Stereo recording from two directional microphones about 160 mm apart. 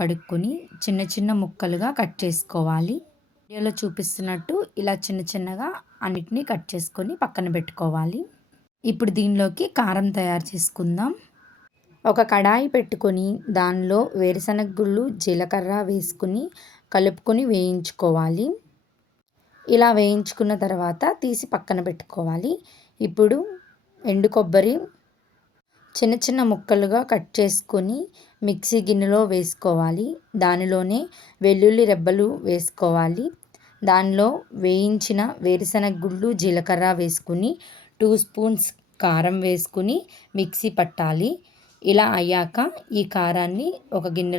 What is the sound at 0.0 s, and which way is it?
A woman's voice, 20° left (ahead or behind).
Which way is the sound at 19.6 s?
25° left (ahead or behind).